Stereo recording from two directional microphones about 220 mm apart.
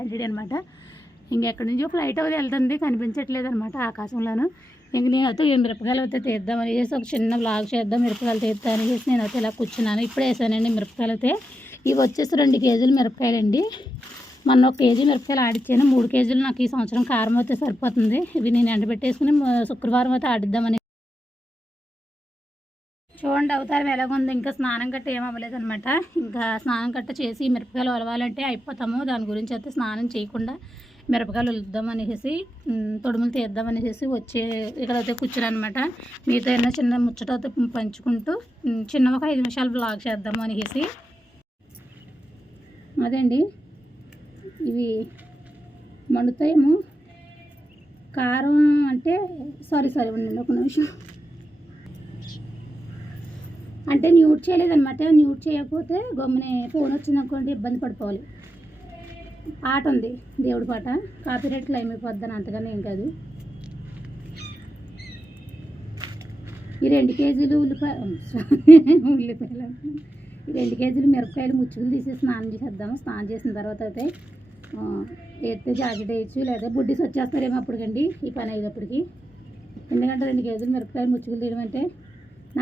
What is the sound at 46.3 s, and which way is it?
A woman's voice, 5° left (ahead or behind).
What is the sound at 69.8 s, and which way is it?
Speech, 5° right (ahead or behind).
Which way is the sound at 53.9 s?
10° left (ahead or behind).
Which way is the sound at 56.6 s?
10° right (ahead or behind).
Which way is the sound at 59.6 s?
10° left (ahead or behind).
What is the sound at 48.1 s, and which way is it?
A woman's voice, 10° left (ahead or behind).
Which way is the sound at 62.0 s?
10° left (ahead or behind).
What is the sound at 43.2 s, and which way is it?
A woman's voice, 5° left (ahead or behind).